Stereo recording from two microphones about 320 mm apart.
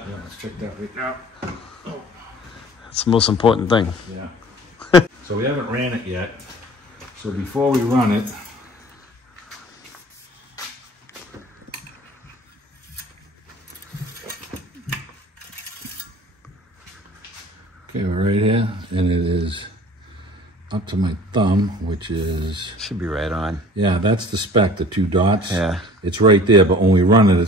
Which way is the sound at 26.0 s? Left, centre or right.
Centre.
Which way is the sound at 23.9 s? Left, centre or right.
Centre.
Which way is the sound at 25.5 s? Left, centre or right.
Centre.